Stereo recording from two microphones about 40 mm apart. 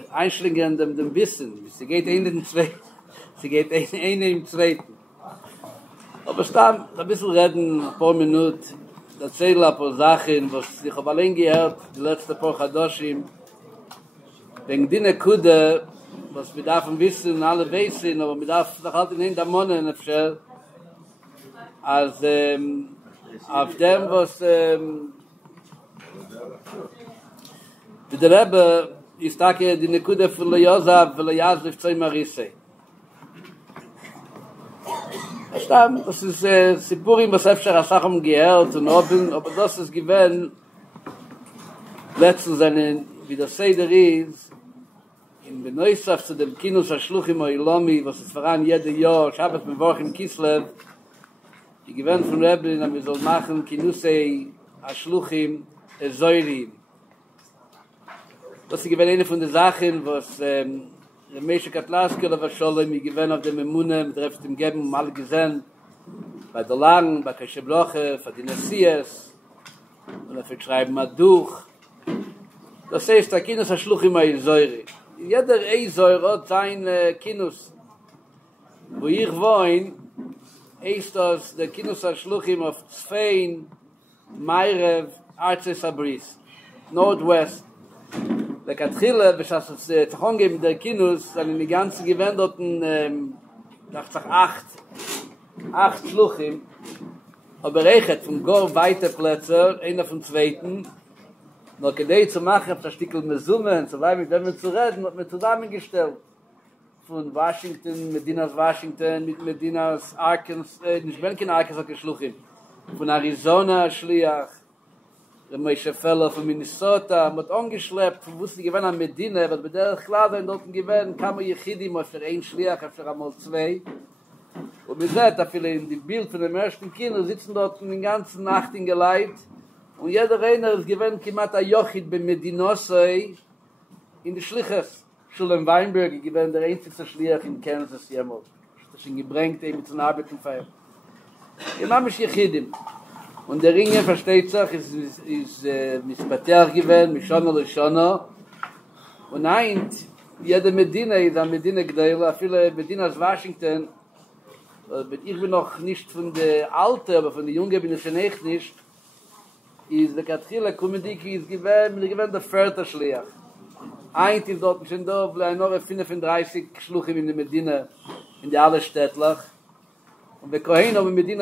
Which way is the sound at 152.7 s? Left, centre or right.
Left.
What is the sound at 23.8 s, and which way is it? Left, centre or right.
Speech, left.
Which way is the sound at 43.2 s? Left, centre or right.
Left.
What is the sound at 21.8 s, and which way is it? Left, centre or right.
A man's voice, left.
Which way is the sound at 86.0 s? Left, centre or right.
Left.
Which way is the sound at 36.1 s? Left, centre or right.
Left.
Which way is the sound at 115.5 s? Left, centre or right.
Left.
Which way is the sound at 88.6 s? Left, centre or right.
Left.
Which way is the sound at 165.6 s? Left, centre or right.
Left.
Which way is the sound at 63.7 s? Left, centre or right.
Left.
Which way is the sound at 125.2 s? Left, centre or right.
Left.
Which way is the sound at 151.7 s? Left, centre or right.
Left.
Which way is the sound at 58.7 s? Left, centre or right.
Left.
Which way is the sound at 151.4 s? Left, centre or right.
Left.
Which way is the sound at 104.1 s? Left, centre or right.
Left.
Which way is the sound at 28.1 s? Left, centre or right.
Left.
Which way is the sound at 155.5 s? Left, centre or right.
Left.